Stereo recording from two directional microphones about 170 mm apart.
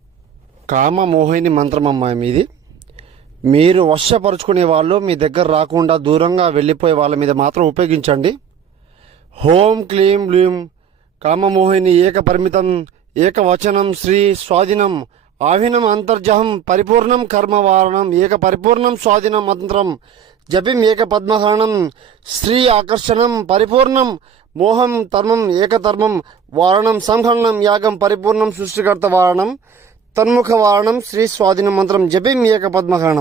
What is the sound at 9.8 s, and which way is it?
Speech, 35° right (ahead or behind).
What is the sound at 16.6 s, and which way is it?
Speech, 45° right (ahead or behind).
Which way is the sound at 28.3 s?
5° right (ahead or behind).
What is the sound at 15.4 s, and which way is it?
Speech, 40° right (ahead or behind).